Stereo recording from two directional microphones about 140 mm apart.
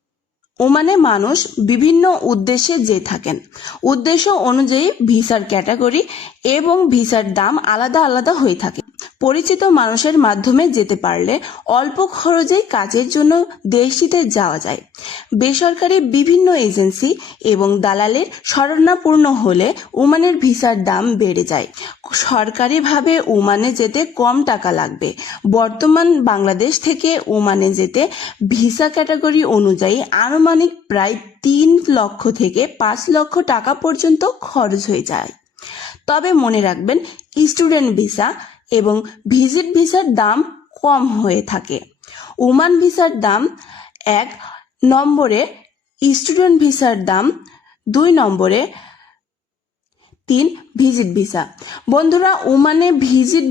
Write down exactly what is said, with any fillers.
ওমানে মানুষ বিভিন্ন উদ্দেশ্যে যেয়ে থাকেন। উদ্দেশ্য অনুযায়ী ভিসার ক্যাটাগরি এবং ভিসার দাম আলাদা আলাদা হয়ে থাকে। পরিচিত মানুষের মাধ্যমে যেতে পারলে অল্প খরচে কাজের জন্য দেশটিতে যাওয়া যায়। বেসরকারি বিভিন্ন এজেন্সি এবং দালালের শরণাপন্ন হলে ওমানের ভিসার দাম বেড়ে যায়। সরকারিভাবে ওমানে যেতে কম টাকা লাগবে। বর্তমান বাংলাদেশ থেকে ওমানে যেতে ভিসা ক্যাটাগরি অনুযায়ী আনুমানিক প্রায় তিন লক্ষ থেকে পাঁচ লক্ষ টাকা পর্যন্ত খরচ হয়ে যায়। তবে মনে রাখবেন, স্টুডেন্ট ভিসা এবং ভিজিট ভিসার দাম কম হয়ে থাকে। ওমান ভিসার দাম এক নম্বরে, স্টুডেন্ট ভিসার দাম দুই নম্বরে, তিন ভিজিট ভিসা। বন্ধুরা, ওমানে ভিজিট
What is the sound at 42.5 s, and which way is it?
A woman's voice, 30° left (ahead or behind).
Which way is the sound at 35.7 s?
40° left (ahead or behind).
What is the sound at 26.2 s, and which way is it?
Speech, 40° left (ahead or behind).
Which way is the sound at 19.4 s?
40° left (ahead or behind).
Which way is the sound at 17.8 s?
40° left (ahead or behind).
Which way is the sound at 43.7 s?
40° left (ahead or behind).